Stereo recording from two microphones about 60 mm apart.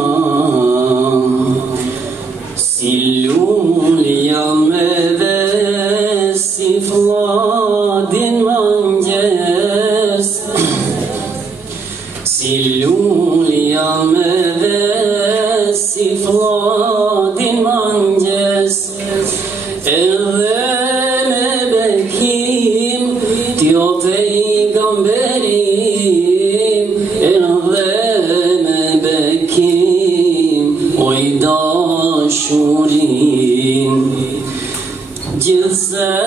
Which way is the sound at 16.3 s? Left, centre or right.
Right.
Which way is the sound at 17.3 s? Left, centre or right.
Right.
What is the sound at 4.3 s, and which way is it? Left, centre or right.
Music, right.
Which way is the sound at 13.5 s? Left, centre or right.
Right.